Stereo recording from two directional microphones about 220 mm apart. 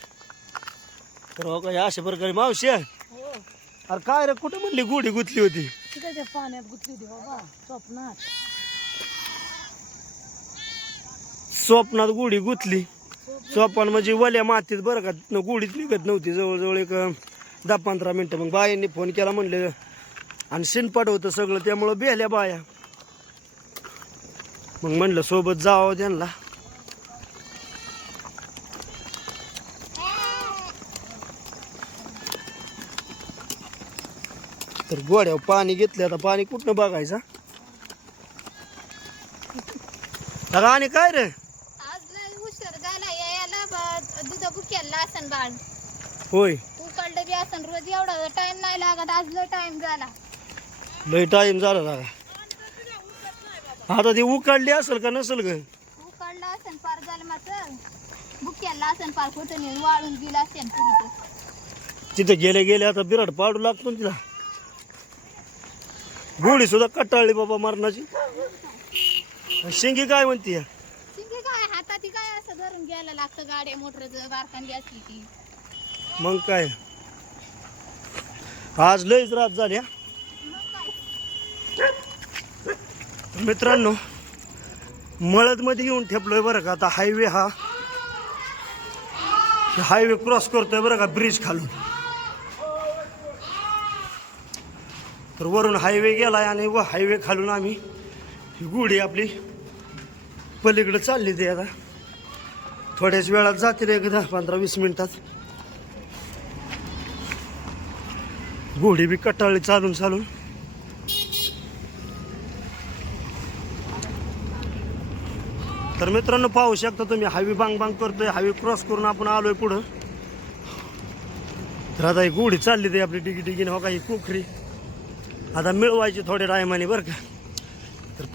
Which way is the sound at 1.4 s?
Centre (ahead or behind).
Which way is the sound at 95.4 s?
5° left (ahead or behind).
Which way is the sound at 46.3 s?
10° left (ahead or behind).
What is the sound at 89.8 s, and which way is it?
A man's voice, 10° left (ahead or behind).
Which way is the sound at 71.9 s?
60° left (ahead or behind).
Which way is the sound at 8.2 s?
65° left (ahead or behind).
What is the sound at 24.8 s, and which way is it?
Speech, 10° left (ahead or behind).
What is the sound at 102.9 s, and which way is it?
A man's voice, 15° left (ahead or behind).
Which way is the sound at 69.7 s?
5° left (ahead or behind).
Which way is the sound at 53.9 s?
5° left (ahead or behind).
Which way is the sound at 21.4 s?
10° left (ahead or behind).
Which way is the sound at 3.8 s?
5° left (ahead or behind).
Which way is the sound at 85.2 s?
15° left (ahead or behind).